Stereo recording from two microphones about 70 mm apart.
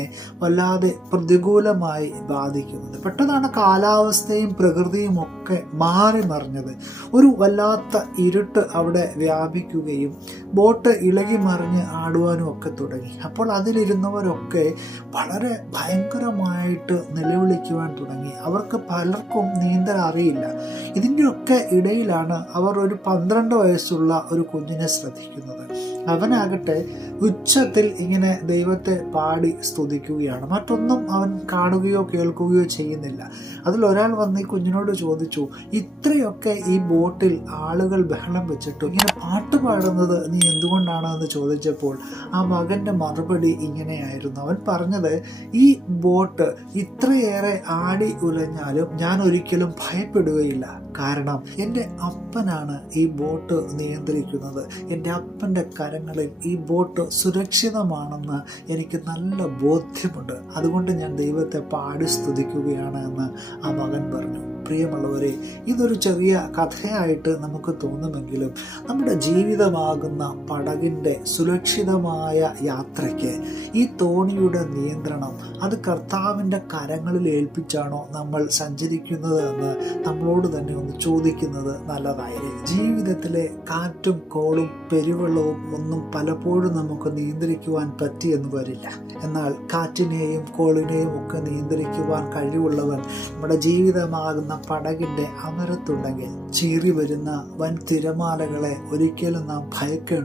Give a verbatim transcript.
വല്ലാതെ പ്രതികൂലമായി ബാധിക്കുന്നത്. പെട്ടെന്നാണ് കാലാവസ്ഥയും പ്രകൃതിയും ഒക്കെ മാറി മറിഞ്ഞത്. ഒരു വല്ലാത്ത ഇരുട്ട് അവിടെ വ്യാപിക്കുകയും ബോട്ട് ഇളകി മറിഞ്ഞ് ആടുവാനും ഒക്കെ തുടങ്ങി. അപ്പോൾ അതിലിരുന്നവരൊക്കെ വളരെ ഭയങ്കരമായിട്ട് നിലവിളിക്കുവാൻ തുടങ്ങി. അവർക്ക് പലർക്കും നീന്തൽ അറിയില്ല. ഇതിൻ്റെയൊക്കെ ഇടയിലാണ് അവർ ഒരു പന്ത്രണ്ട് വയസ്സുള്ള ഒരു കുഞ്ഞിനെ ശ്രദ്ധിക്കുന്നത്. അവനാകട്ടെ ഉച്ചത്തിൽ ഇങ്ങനെ ദൈവത്തെ പാടി സ്തുതിക്കുകയാണ്. മറ്റൊന്നും അവൻ കാണുകയോ കേൾക്കുകയോ ചെയ്യുന്നില്ല. അതിലൊരാൾ വന്ന് ഈ കുഞ്ഞിനോട് ചോദിച്ചു, ഇത്രയൊക്കെ ഈ ബോട്ടിൽ ആളുകൾ ബഹളം വെച്ചിട്ട് ഇങ്ങനെ പാട്ട് പാടുന്നത് നീ എന്തുകൊണ്ടാണെന്ന് ചോദിച്ചപ്പോൾ ആ മകൻ്റെ മറുപടി ഇങ്ങനെയായിരുന്നു. അവൻ പറഞ്ഞത്, ഈ ബോട്ട് ഇത്രയേറെ ആടി ഉലഞ്ഞാലും ഞാൻ ഒരിക്കലും ഭയപ്പെടുകയില്ല. കാരണം എൻ്റെ അപ്പനാണ് ഈ ബോട്ട് നിയന്ത്രിക്കുന്നത്. എൻ്റെ അപ്പൻ്റെ കരങ്ങളിൽ ഈ ബോട്ട് സുരക്ഷിതമാണെന്ന് എനിക്ക് നല്ല ബോധ്യമുണ്ട്. അതുകൊണ്ട് ഞാൻ ദൈവത്തെ പാടി സ്തുതിക്കുകയാണ് എന്ന് ആ മകൻ പറഞ്ഞു. പ്രിയമുള്ളവരെ, ഇതൊരു ചെറിയ കഥയായിട്ട് നമുക്ക് തോന്നുമെങ്കിലും നമ്മുടെ ജീവിതമാകുന്ന പടകിൻ്റെ സുരക്ഷിതമായ യാത്രയ്ക്ക് ഈ തോണിയുടെ നിയന്ത്രണം അത് കർത്താവിൻ്റെ കരങ്ങളിൽ ഏൽപ്പിച്ചാണോ നമ്മൾ സഞ്ചരിക്കുന്നത് എന്ന് നമ്മളോട് തന്നെ ഒന്ന് ചോദിക്കുന്നത് നല്ലതായിരിക്കും. ജീവിതത്തിലെ കാറ്റും കോളും പെരുവെള്ളവും ഒന്നും പലപ്പോഴും നമുക്ക് നിയന്ത്രിക്കുവാൻ പറ്റിയെന്ന് വരില്ല. എന്നാൽ കാറ്റിനെയും കോളിനെയും ഒക്കെ നിയന്ത്രിക്കുവാൻ കഴിവുള്ളവൻ നമ്മുടെ ജീവിതമാകുന്ന പടകിൻ്റെ അമരത്തുണ്ടെങ്കിൽ ചീറി വരുന്ന വൻ തിരമാലകളെ ഒരിക്കലും നാം ഭയക്കേണ്ട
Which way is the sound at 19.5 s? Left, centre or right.
Right.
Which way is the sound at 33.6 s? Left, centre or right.
Right.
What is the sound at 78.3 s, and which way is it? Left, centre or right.
Speech, right.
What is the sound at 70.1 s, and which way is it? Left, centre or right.
Speech, right.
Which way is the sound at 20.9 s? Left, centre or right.
Right.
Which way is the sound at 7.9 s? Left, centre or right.
Right.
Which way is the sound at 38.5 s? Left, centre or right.
Centre.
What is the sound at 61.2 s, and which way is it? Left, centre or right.
Speech, right.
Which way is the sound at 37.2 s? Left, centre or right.
Right.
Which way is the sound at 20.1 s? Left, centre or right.
Right.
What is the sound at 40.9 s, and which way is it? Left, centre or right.
Speech, right.